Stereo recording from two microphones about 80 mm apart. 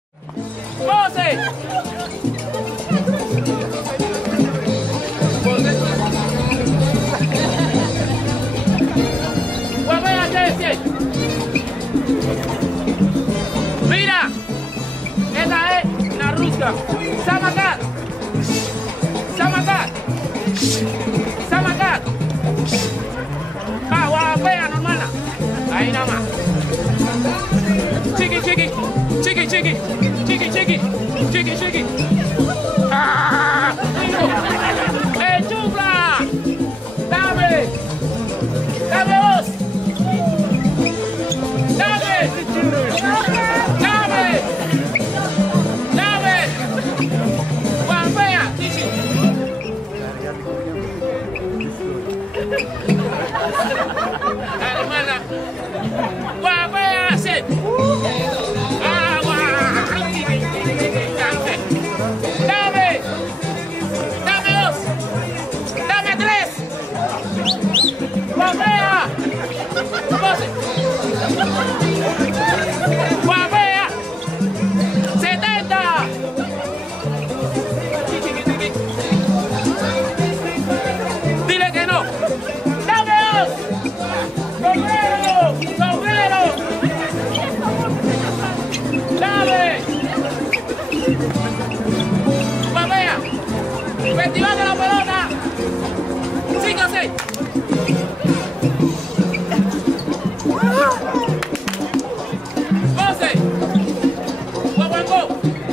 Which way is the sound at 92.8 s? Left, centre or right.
Centre.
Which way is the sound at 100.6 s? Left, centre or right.
Centre.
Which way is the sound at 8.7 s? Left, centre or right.
Centre.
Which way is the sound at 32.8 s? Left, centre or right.
Centre.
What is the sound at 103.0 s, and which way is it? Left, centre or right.
Music, centre.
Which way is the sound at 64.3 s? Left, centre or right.
Centre.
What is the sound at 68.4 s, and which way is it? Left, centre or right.
Music, centre.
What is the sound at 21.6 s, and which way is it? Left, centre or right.
Music, centre.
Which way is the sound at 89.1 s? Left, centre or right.
Centre.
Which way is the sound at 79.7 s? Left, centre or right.
Centre.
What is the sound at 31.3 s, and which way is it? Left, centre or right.
Music, centre.